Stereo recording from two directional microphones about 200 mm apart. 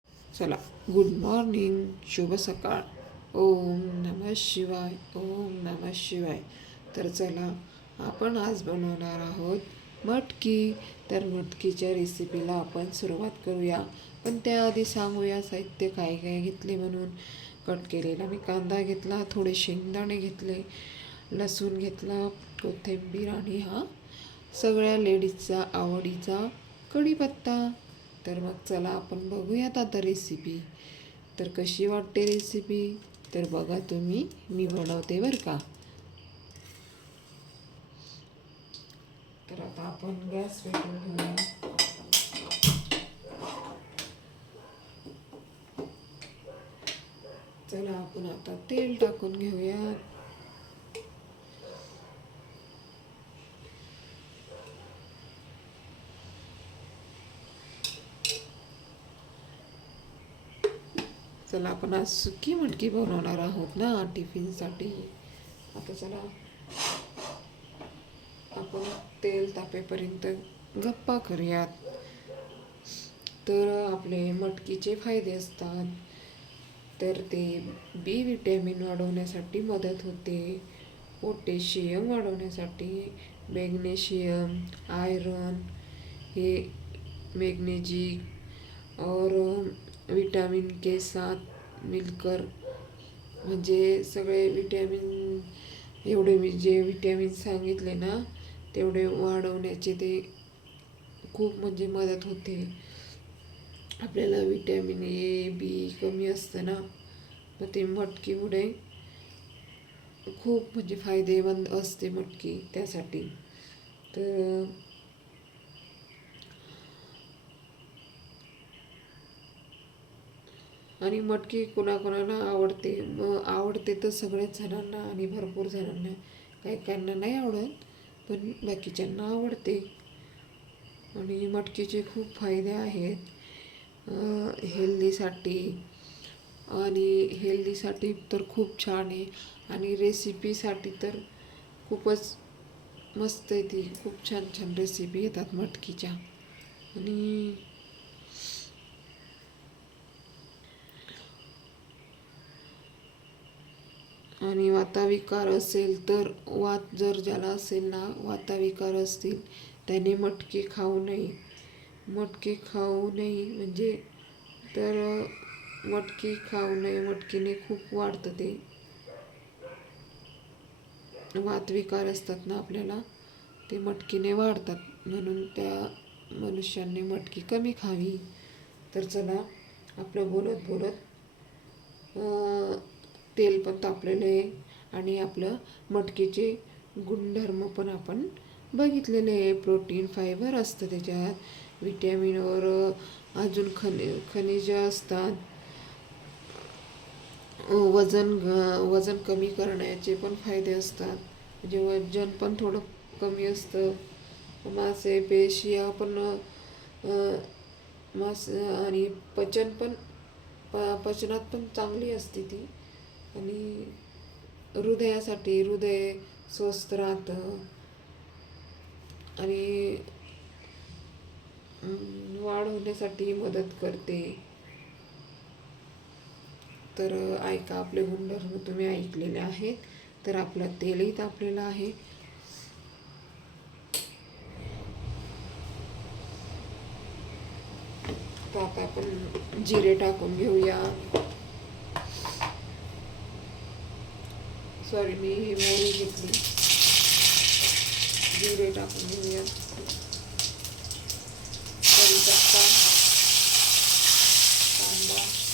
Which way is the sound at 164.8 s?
50° right (ahead or behind).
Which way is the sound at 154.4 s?
55° right (ahead or behind).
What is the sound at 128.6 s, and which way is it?
Speech, 45° right (ahead or behind).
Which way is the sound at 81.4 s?
50° right (ahead or behind).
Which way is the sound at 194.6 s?
45° right (ahead or behind).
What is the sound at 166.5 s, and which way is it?
Speech, 50° right (ahead or behind).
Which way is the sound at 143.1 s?
50° right (ahead or behind).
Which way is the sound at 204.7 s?
40° right (ahead or behind).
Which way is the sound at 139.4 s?
45° right (ahead or behind).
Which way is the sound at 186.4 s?
55° right (ahead or behind).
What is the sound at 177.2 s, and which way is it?
Speech, 45° right (ahead or behind).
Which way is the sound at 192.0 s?
50° right (ahead or behind).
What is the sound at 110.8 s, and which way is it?
Speech, 50° right (ahead or behind).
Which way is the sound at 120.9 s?
50° right (ahead or behind).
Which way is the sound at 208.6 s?
40° right (ahead or behind).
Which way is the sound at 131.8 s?
50° right (ahead or behind).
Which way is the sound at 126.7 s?
45° right (ahead or behind).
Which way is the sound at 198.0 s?
50° right (ahead or behind).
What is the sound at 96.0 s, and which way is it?
Speech, 35° right (ahead or behind).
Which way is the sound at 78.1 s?
45° right (ahead or behind).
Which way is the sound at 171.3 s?
50° right (ahead or behind).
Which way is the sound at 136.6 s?
50° right (ahead or behind).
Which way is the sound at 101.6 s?
50° right (ahead or behind).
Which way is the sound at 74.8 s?
50° right (ahead or behind).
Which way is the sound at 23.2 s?
45° right (ahead or behind).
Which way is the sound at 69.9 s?
50° right (ahead or behind).